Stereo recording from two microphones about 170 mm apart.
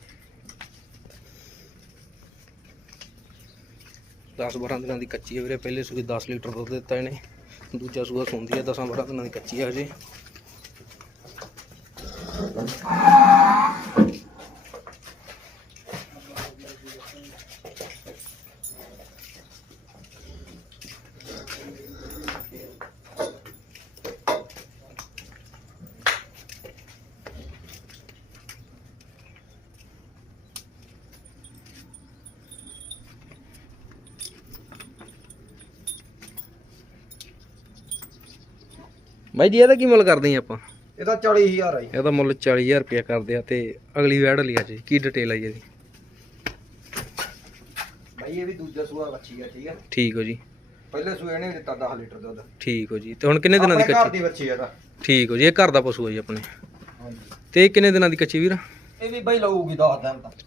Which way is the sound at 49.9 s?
15° right (ahead or behind).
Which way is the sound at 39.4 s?
30° right (ahead or behind).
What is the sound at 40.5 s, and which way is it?
Speech, 15° right (ahead or behind).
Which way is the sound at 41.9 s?
10° right (ahead or behind).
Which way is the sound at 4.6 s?
Centre (ahead or behind).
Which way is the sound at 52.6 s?
10° right (ahead or behind).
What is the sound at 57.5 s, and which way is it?
Speech, 15° right (ahead or behind).